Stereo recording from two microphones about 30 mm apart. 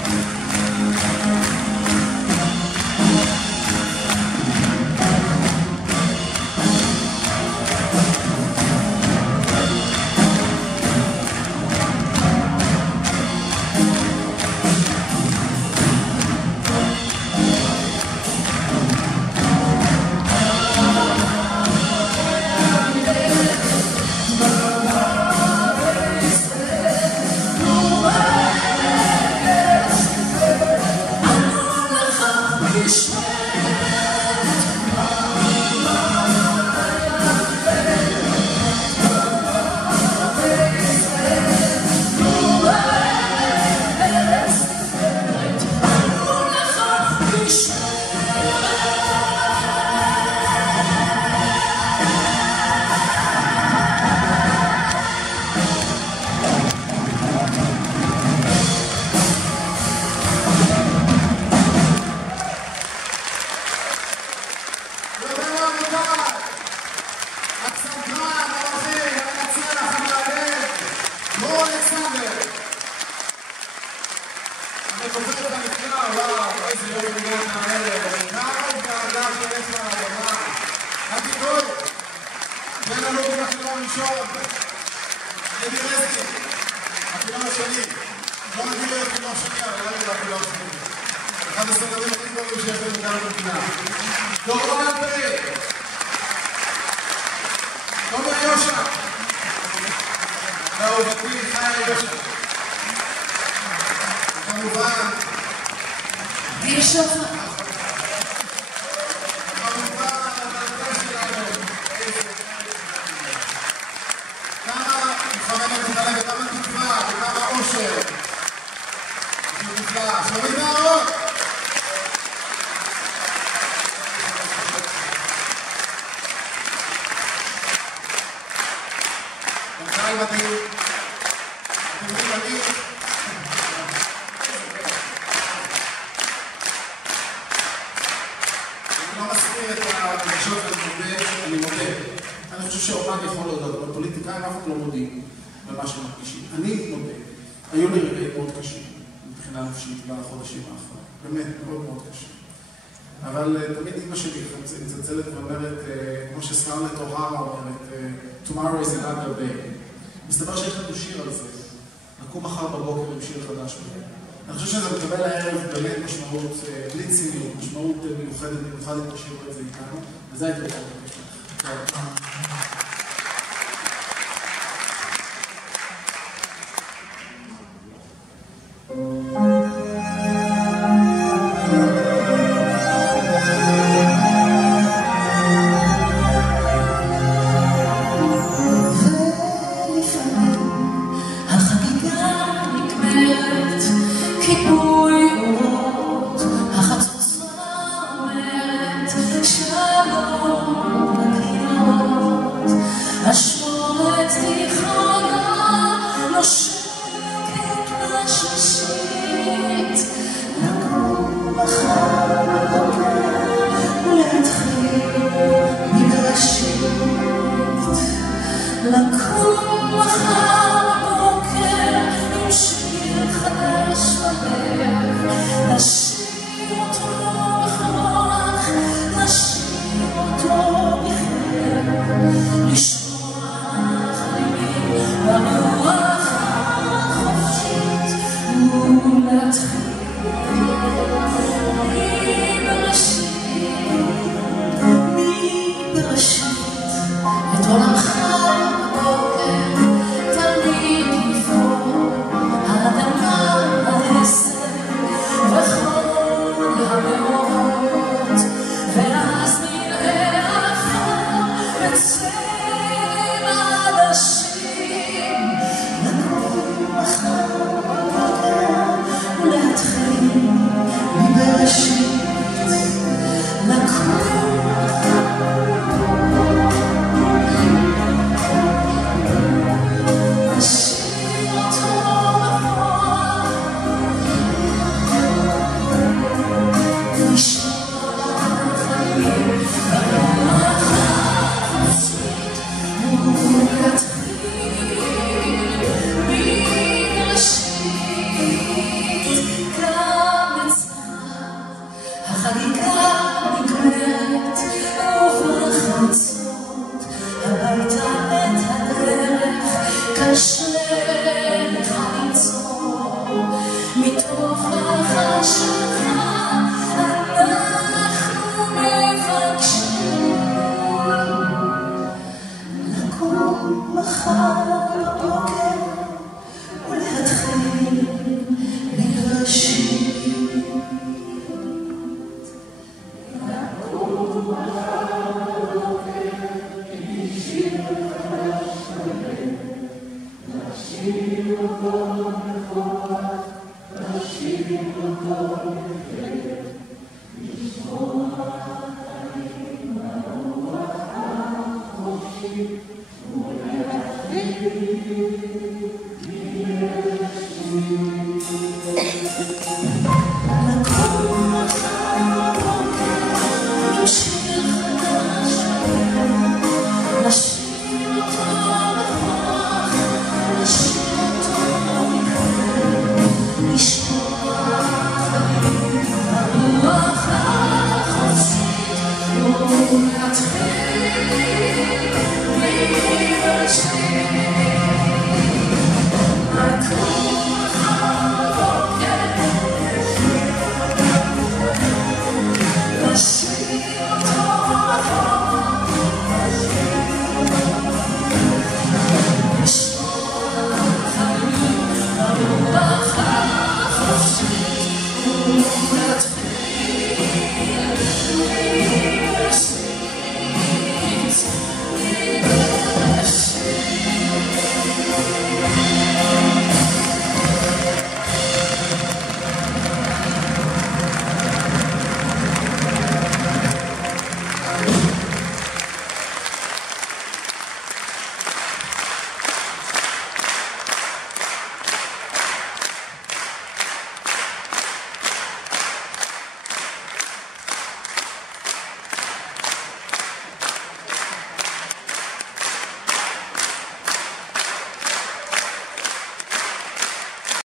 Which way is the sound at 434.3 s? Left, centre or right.
Centre.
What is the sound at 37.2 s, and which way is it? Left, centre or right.
Music, centre.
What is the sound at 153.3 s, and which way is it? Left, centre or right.
A man's voice, centre.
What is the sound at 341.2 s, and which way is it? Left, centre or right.
Chant, centre.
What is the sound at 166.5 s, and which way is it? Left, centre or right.
Speech, centre.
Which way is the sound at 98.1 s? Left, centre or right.
Centre.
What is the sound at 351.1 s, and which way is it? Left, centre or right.
Music, centre.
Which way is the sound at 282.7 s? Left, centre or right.
Centre.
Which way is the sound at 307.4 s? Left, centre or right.
Centre.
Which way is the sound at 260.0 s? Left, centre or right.
Centre.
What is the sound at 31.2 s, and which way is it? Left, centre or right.
Music, centre.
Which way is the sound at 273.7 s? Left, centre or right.
Centre.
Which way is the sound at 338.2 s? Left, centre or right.
Centre.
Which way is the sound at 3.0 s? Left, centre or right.
Centre.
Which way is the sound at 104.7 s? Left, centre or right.
Centre.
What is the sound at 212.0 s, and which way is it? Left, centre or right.
Music, centre.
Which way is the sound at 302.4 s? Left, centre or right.
Centre.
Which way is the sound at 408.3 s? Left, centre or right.
Centre.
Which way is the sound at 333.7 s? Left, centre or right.
Centre.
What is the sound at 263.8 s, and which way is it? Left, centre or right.
Music, centre.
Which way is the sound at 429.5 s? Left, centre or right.
Centre.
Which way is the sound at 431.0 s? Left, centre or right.
Centre.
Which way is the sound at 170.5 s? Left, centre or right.
Centre.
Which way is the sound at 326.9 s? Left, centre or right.
Centre.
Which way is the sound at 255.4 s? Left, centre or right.
Centre.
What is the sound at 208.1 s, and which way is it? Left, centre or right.
Music, centre.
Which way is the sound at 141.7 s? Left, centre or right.
Centre.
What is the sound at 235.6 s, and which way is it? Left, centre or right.
Music, centre.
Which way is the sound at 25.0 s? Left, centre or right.
Centre.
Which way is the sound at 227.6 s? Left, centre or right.
Centre.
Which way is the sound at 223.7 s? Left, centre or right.
Centre.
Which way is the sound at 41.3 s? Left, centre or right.
Centre.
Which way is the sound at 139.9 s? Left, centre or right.
Centre.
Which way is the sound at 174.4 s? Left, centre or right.
Centre.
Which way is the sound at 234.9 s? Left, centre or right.
Centre.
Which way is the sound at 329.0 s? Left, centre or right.
Centre.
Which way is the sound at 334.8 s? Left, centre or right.
Centre.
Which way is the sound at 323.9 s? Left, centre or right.
Centre.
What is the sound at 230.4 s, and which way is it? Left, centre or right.
Music, centre.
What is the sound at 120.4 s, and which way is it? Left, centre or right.
A man's voice, centre.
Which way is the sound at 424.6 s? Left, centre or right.
Centre.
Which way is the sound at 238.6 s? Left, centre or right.
Centre.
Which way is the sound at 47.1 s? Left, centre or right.
Centre.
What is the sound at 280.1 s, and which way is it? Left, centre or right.
Music, centre.